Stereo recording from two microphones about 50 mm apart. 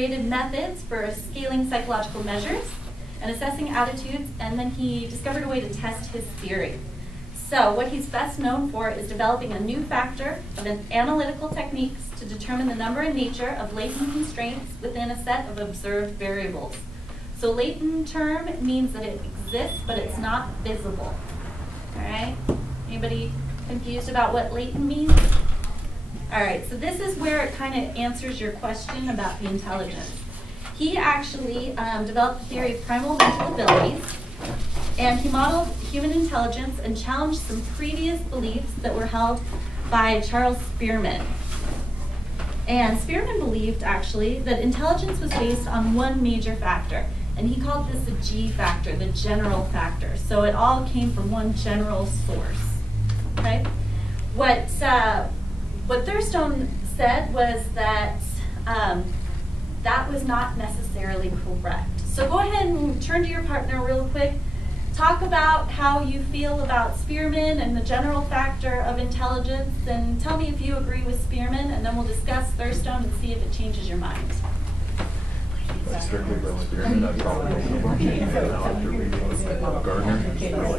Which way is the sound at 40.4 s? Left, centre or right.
Centre.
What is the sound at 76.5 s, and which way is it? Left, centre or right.
A man's voice, centre.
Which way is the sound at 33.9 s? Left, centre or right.
Right.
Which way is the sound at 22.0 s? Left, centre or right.
Centre.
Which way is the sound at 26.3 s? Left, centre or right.
Centre.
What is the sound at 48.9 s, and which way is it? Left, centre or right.
A woman's voice, centre.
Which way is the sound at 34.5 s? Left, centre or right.
Centre.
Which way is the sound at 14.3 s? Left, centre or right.
Centre.